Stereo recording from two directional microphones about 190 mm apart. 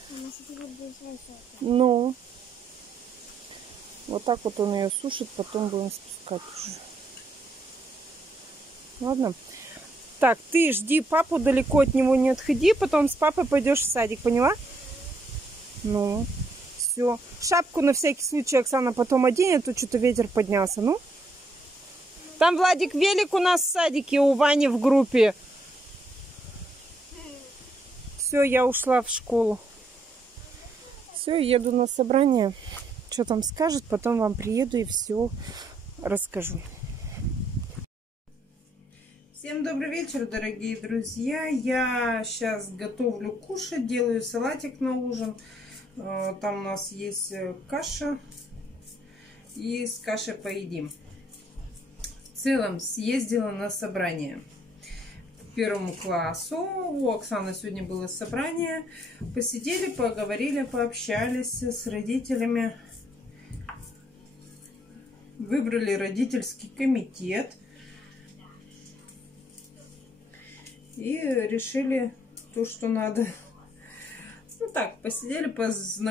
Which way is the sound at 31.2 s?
30° right (ahead or behind).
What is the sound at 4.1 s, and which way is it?
Speech, 25° right (ahead or behind).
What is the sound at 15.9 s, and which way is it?
Speech, 20° right (ahead or behind).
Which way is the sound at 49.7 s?
Centre (ahead or behind).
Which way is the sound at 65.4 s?
Centre (ahead or behind).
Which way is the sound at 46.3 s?
Centre (ahead or behind).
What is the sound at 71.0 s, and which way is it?
Speech, 10° left (ahead or behind).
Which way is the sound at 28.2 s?
15° right (ahead or behind).